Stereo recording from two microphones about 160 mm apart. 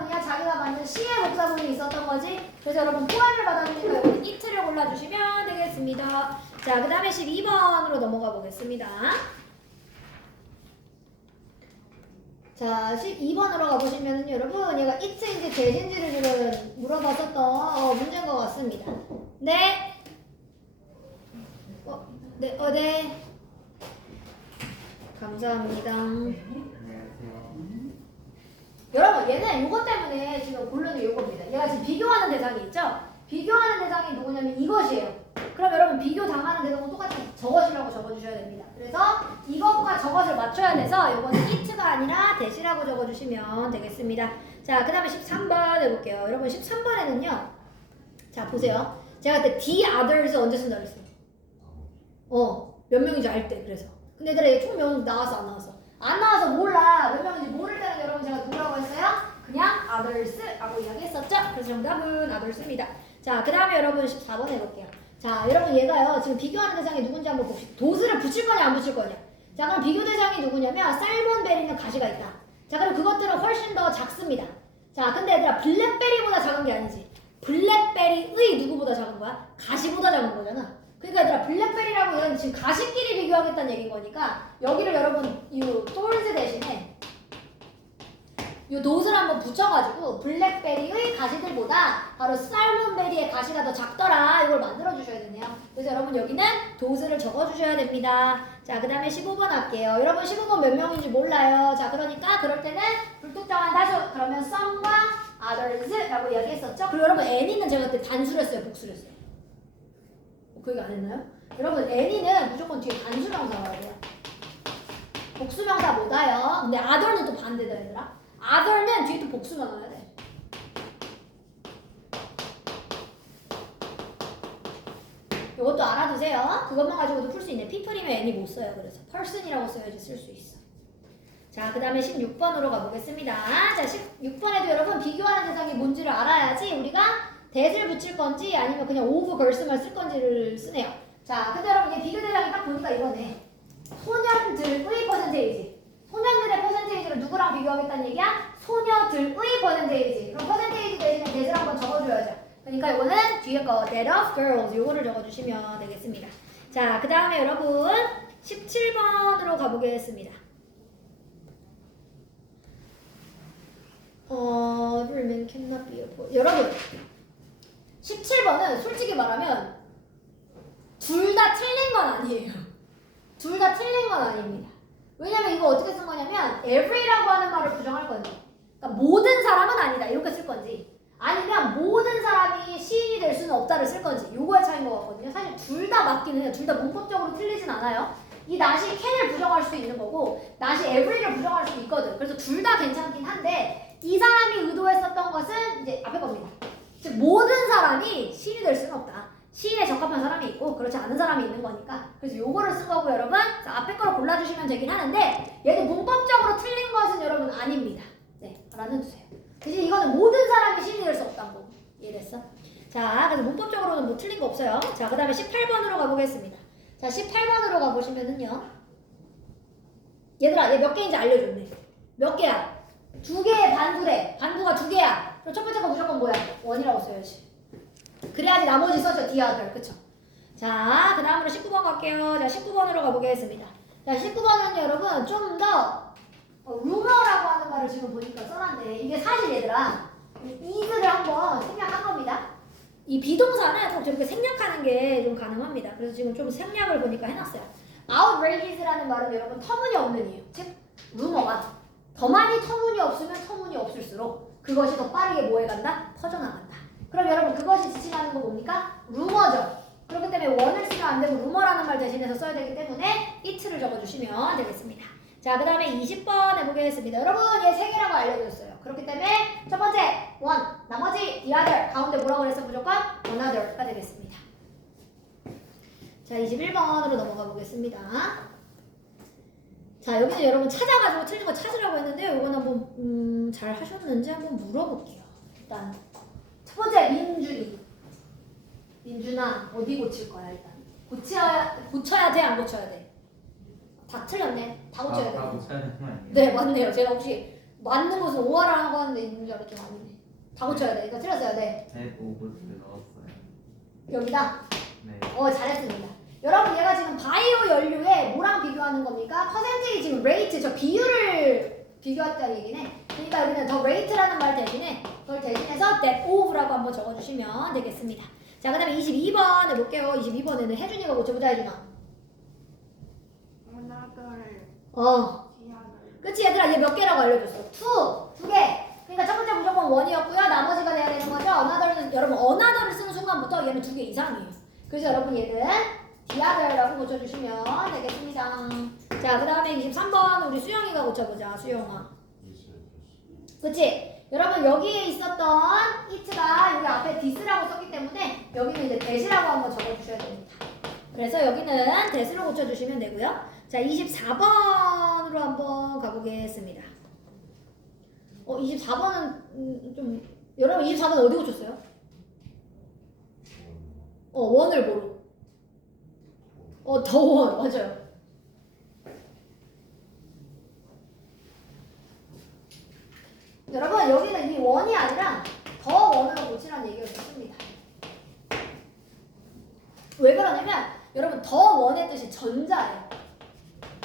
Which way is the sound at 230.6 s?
40° left (ahead or behind).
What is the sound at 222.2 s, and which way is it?
A woman's voice, 40° left (ahead or behind).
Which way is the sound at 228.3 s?
40° left (ahead or behind).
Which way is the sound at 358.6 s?
40° left (ahead or behind).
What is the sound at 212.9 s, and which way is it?
A woman's voice, 45° left (ahead or behind).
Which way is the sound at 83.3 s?
30° left (ahead or behind).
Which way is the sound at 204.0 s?
10° left (ahead or behind).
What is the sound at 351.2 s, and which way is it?
A woman's voice, 30° left (ahead or behind).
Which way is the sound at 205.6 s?
10° left (ahead or behind).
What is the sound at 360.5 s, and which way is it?
A woman's voice, 40° left (ahead or behind).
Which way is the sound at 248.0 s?
35° left (ahead or behind).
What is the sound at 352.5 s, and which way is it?
A woman's voice, 50° left (ahead or behind).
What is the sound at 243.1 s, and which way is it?
A woman's voice, 30° left (ahead or behind).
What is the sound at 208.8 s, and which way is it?
A woman's voice, centre (ahead or behind).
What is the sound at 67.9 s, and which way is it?
A woman's voice, 40° left (ahead or behind).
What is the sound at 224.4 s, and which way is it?
A woman's voice, 30° left (ahead or behind).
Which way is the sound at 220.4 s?
35° left (ahead or behind).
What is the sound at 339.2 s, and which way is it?
A woman's voice, 40° left (ahead or behind).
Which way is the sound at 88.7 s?
35° left (ahead or behind).